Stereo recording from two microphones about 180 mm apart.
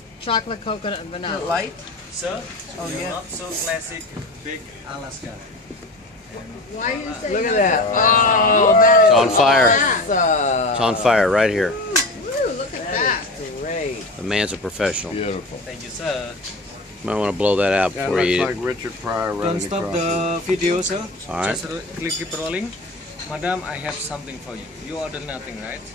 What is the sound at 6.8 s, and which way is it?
Speech, 45° left (ahead or behind).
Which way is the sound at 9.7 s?
45° left (ahead or behind).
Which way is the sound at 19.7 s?
40° right (ahead or behind).